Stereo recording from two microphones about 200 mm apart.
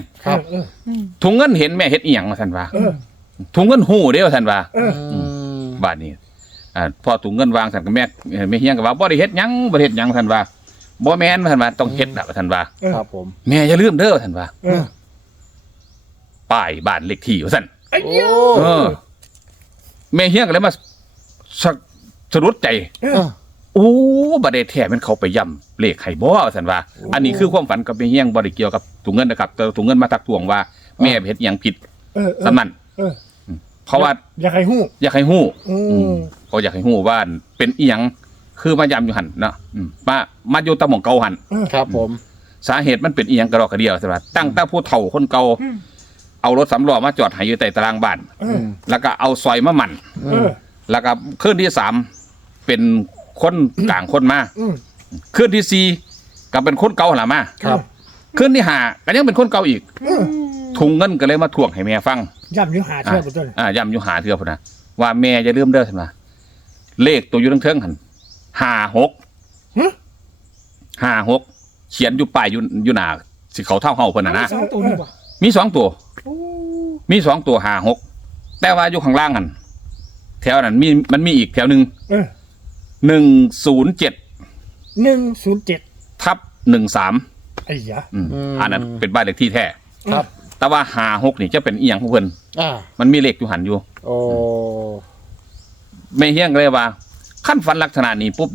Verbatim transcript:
ครับถุงเงินเห็นแม่เฮ็ดอีหยังมาท่านว่าถุงเงินหูเด้อท่านว่าบาดนี้อ่าพอถุงเงินวางท่านก็แม่แม่เฮียงก็ว่าบ่ได้เฮ็ดหยังบ่เฮ็ดหยังท่านว่าบ่แม่นท่านว่าต้องเฮ็ดน่ะท่านว่าครับผมแม่อย่าลืมเด้อท่านว่าป้ายบ้านเลขที่ว่าซั่นเออแม่เฮียงก็เลยมาสะดุดใจโอ้บ่ได้แท้มันเข้าไปย่ำเลขให้บ่ว่าซั่นว่าอันนี้คือความฝันกับแม่เฮียงบ่ได้เกี่ยวกับถุงเงินนะครับแต่ถุงเงินมาทักท้วงว่าแม่เฮ็ดหยังผิดสำนั้นเพราะว่าอยากให้ฮู้อยากให้ฮู้เขาอยากให้ฮู้ว่าเป็นอีหยังคือมายำอยู่หั่นเนาะมามาอยู่ตะหม่องเก่าหั่นครับผมสาเหตุมันเป็นอีหยังกระดอกกระเดียวซั่นว่าตั้งแต่ผู้เฒ่าคนเก่าเอารถสำล้อมาจอดให้อยู่ใต้ตารางบ้านแล้วก็เอาซอยมาหมั่นแล้วก็คืนที่สามเป็นคนกลางคนมาคืนที่สี่ก็เป็นคนเก่าหล่ะมาครับคืนที่ห้าก็ยังเป็นคนเก่าอีกถุงเงินก็เลยมาทวงให้แม่ฟังย่ำอยู่หาเทื่อพุ่นอ่าย่ำอยู่หาเทื่อพุ่นน่ะว่าแม่อย่าลืมเด้อซั่นว่าเลขตัวอยู่เทิงๆหั่นห้าหกฮะห้าหกเขียนอยู่ป้ายอยู่อยู่หน้าสิเขาเท่าเฮาเพิ่นน่ะนะมีสองตัวนี่บ่มีสองตัวมีสองตัวห้าหกแต่ว่าอยู่ข้างล่างหั่นแถวนั้นมีมันมีอีกแถวนึงเออหนึ่งศูนย์เจ็ด หนึ่งศูนย์เจ็ด ทับหนึ่งสามไอ้ยะอันนั้นเป็นบ้านเลขที่แท้ครับแต่ว่าห้าหกนี่จะเป็นอีหยังของเพิ่นอ่ามันมีเลขอยู่หันอยู่โอ้แม่เฮียงเลยว่าขั้นฝันลักษณะนี้ปุ๊บ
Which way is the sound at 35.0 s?
Centre (ahead or behind).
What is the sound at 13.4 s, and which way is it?
Speech, centre (ahead or behind).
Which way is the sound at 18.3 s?
10° right (ahead or behind).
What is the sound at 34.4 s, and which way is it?
Speech, 45° right (ahead or behind).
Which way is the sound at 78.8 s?
5° right (ahead or behind).